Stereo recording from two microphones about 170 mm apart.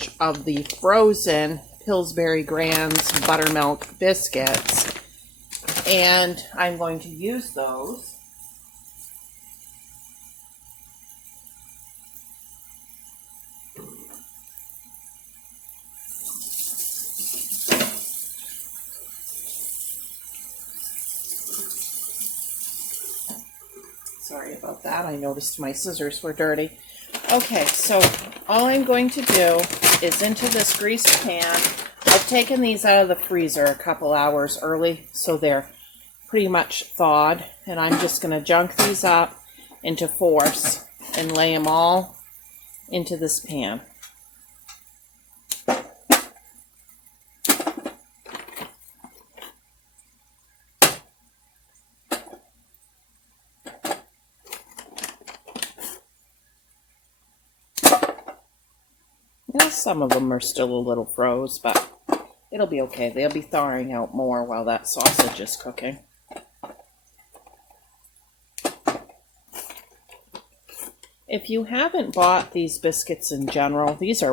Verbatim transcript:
of the frozen Pillsbury Grands buttermilk biscuits, and I'm going to use those Sorry about that. I noticed my scissors were dirty. Okay, so all I'm going to do is into this greased pan. I've taken these out of the freezer a couple hours early, so they're pretty much thawed. And I'm just going to junk these up into fourths and lay them all into this pan. Some of them are still a little froze, but it'll be okay. They'll be thawing out more while that sausage is cooking. If you haven't bought these biscuits in general, these are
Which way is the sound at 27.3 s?
50° left (ahead or behind).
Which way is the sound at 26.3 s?
25° left (ahead or behind).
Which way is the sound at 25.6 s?
5° right (ahead or behind).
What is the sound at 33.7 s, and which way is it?
Speech, 35° left (ahead or behind).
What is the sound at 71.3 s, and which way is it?
Speech, 35° left (ahead or behind).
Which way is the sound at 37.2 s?
30° left (ahead or behind).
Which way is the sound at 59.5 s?
35° left (ahead or behind).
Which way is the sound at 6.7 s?
5° right (ahead or behind).